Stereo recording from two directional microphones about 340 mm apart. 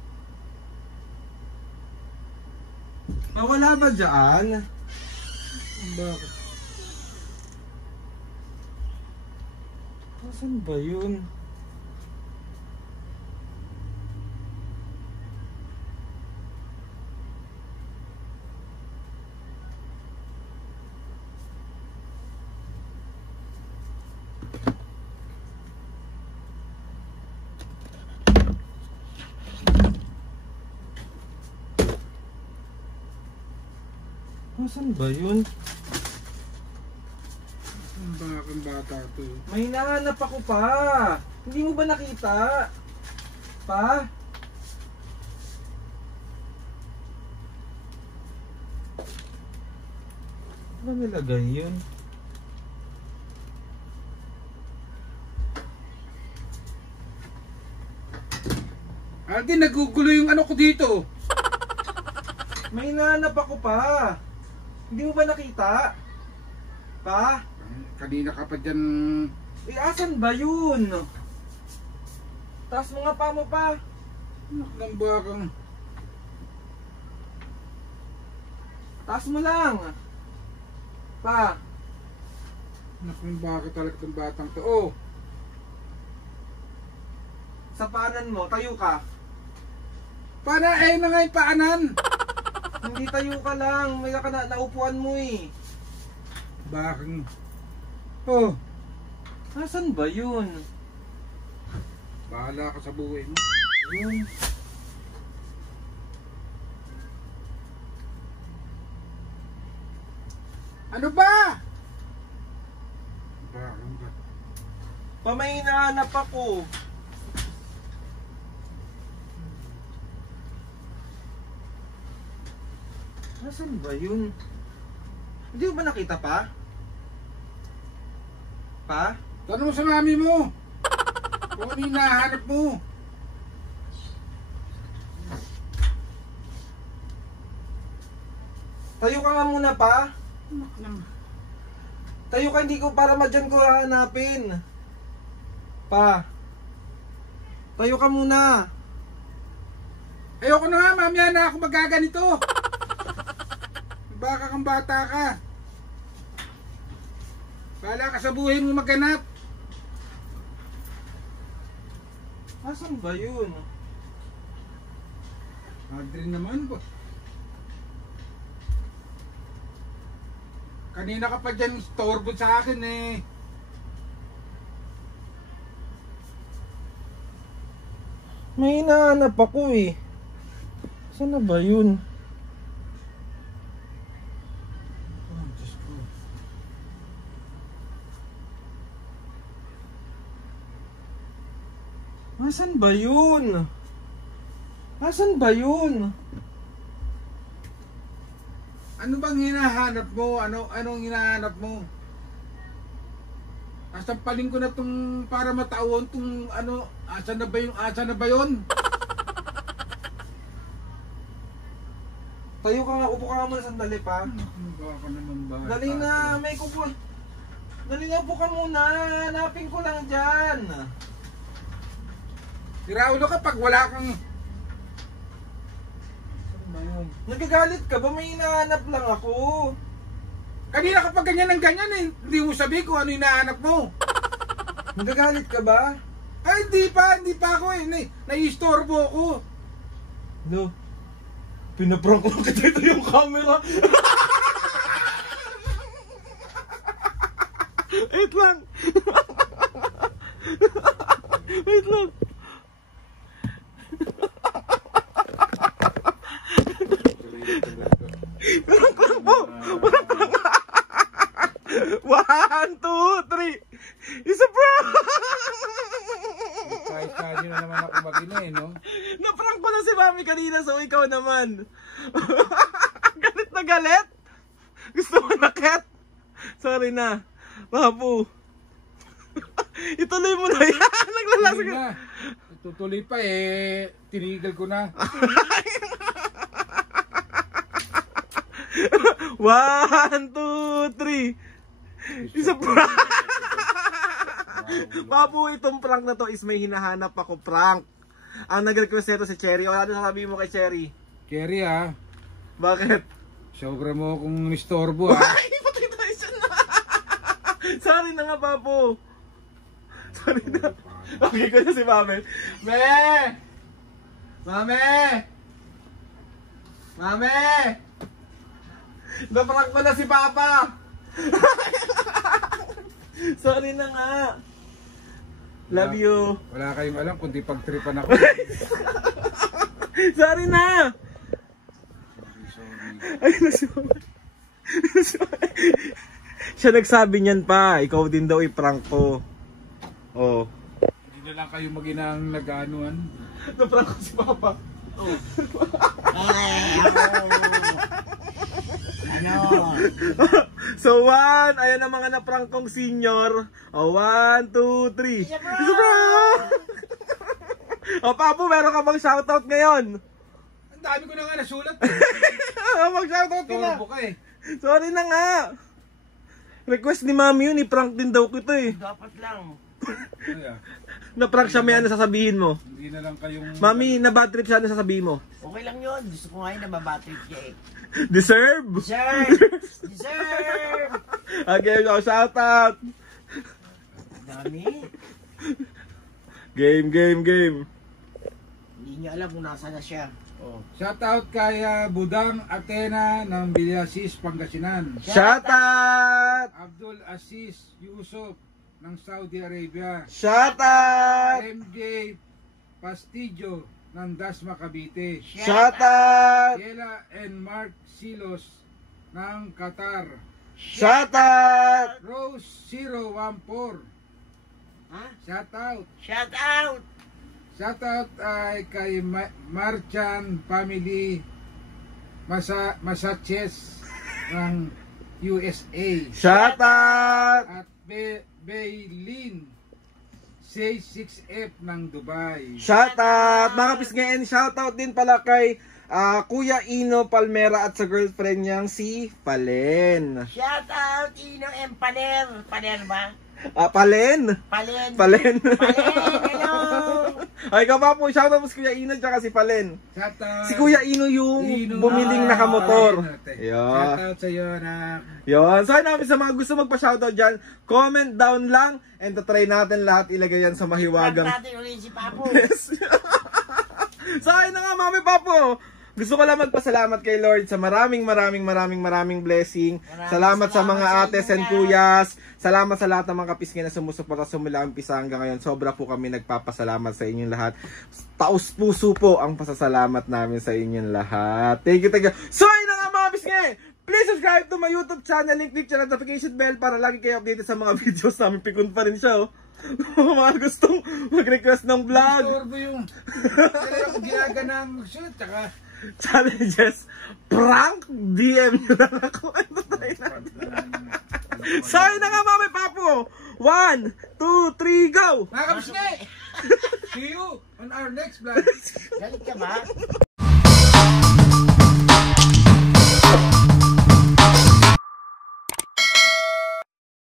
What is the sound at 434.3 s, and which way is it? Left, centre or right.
Speech, centre.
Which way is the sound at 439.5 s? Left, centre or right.
Left.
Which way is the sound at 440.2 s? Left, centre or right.
Centre.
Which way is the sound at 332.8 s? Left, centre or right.
Centre.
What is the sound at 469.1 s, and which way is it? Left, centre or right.
Speech, left.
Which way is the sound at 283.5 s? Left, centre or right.
Centre.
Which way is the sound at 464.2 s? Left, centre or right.
Left.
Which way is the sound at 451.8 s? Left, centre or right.
Centre.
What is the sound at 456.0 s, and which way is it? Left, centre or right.
Speech, left.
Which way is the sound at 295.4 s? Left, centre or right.
Left.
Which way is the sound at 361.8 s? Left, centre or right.
Centre.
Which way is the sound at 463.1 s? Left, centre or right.
Left.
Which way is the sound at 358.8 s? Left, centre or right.
Centre.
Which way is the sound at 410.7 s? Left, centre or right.
Centre.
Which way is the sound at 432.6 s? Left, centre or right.
Centre.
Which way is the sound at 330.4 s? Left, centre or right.
Centre.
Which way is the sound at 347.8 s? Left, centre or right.
Left.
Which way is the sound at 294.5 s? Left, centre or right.
Centre.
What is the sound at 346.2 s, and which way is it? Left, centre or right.
Speech, centre.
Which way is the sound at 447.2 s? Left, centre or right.
Centre.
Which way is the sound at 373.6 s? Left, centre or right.
Left.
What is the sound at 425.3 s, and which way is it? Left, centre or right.
Speech, centre.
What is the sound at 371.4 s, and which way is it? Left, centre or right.
Speech, left.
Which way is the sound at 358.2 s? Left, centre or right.
Centre.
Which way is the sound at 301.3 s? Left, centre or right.
Centre.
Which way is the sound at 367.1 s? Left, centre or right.
Centre.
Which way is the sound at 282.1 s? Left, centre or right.
Centre.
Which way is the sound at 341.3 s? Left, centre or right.
Centre.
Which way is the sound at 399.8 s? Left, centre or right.
Centre.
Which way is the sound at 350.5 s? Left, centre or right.
Left.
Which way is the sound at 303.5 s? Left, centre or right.
Centre.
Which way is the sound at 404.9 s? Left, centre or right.
Centre.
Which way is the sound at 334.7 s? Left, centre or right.
Centre.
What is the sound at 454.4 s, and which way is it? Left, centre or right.
Speech, centre.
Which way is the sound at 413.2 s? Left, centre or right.
Centre.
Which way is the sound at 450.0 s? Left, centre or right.
Centre.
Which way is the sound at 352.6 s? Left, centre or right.
Left.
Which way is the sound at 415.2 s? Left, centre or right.
Centre.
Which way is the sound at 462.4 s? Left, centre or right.
Left.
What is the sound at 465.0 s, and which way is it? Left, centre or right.
Speech, centre.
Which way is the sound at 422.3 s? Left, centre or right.
Centre.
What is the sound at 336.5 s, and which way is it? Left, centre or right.
Speech, centre.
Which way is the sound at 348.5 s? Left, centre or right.
Left.